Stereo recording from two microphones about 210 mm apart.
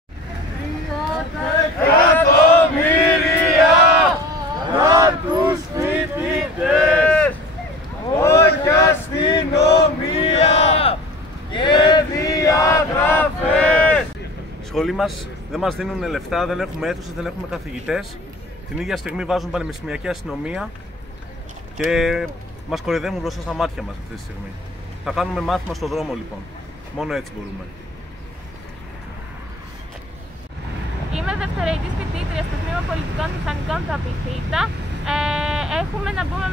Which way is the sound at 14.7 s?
Centre (ahead or behind).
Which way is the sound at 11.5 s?
20° left (ahead or behind).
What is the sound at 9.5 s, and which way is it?
Mantra, 55° left (ahead or behind).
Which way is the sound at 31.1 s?
5° right (ahead or behind).